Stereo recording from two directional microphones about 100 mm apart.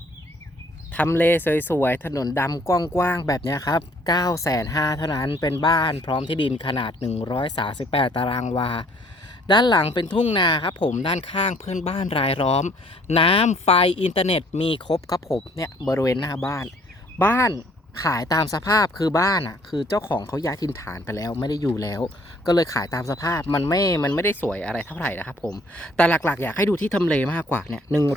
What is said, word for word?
ทำเลสวยๆถนนดำกว้างๆแบบนี้ครับ เก้าแสนห้าหมื่น เท่านั้นเป็นบ้านพร้อมที่ดินขนาดหนึ่งร้อยสามสิบแปดตารางวาด้านหลังเป็นทุ่งนาครับผมด้านข้างเพื่อนบ้านรายล้อมน้ำไฟอินเทอร์เน็ตมีครบครับผมเนี่ยบริเวณหน้าบ้านบ้านขายตามสภาพคือบ้านอ่ะคือเจ้าของเขาย้ายถิ่นฐานไปแล้วไม่ได้อยู่แล้วก็เลยขายตามสภาพมันไม่มันไม่ได้สวยอะไรเท่าไหร่นะครับผมแต่หลักๆอยากให้ดูที่ทำเลมากกว่าเนี่ยหนึ่ง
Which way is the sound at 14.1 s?
75° left (ahead or behind).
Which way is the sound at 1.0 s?
20° left (ahead or behind).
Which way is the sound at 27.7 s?
5° left (ahead or behind).